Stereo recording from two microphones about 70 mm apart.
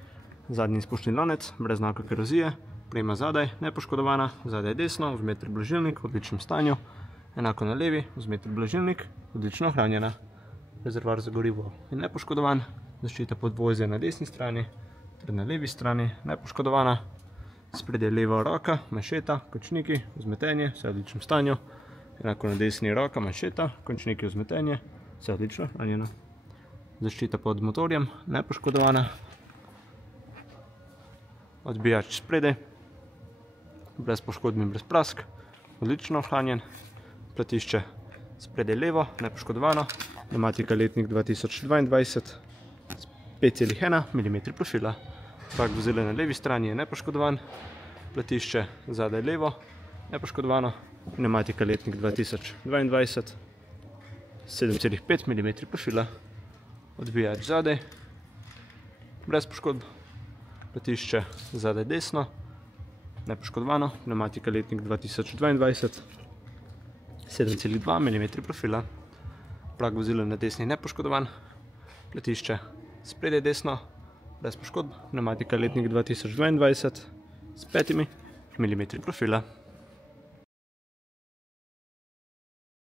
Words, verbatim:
Zadnji izpušni lonec, brez znaka korozije, prema zadaj, nepoškodovana, zadaj desno, vzmeti blažilnik, v odličnem stanju, enako na levi, vzmeti blažilnik, odlično ohranjena. Rezervoar za gorivo je nepoškodovan, zaščita podvozja na desni strani, ter na levi strani, nepoškodovana. Spredje je leva roka, manšeta, končniki, vzmetenje, vse v odličnem stanju, enako na desni roka, manšeta, končniki, vzmetenje, vse odlično ohranjeno. Zaščita pod motorjem, nepoškodovana. Odbijač spredaj, brez poškodb in brez prask, odlično ohranjen. Platišče spredaj levo, nepoškodovano. Pneumatika letnik dva tisoč dvaindvajset, pet celih ena milimetra profila. Trak vozila na levi strani je nepoškodovan. Platišče zadaj levo, nepoškodovano. Pneumatika letnik dva tisoč dvaindvajset, sedem celih pet milimetra profila. Odbijač zadaj, brez poškodb. Platišče zadaj desno, nepoškodovano. Pneumatika letnik dva tisoč dvaindvajset, sedem celih dva milimetra profila. Prag vozila na desni nepoškodovan. Platišče spredaj desno, brez poškodb. Pneumatika letnik dva tisoč dvaindvajset s petimi milimetri profila.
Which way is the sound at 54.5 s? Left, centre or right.
Centre.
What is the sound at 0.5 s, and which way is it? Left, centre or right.
Speech, centre.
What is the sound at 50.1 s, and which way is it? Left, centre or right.
Speech, centre.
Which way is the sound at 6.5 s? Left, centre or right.
Centre.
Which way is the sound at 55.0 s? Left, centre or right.
Right.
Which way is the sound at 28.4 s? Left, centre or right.
Centre.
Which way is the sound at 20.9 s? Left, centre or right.
Centre.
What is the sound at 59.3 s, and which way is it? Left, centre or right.
Speech, centre.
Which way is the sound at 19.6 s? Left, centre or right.
Right.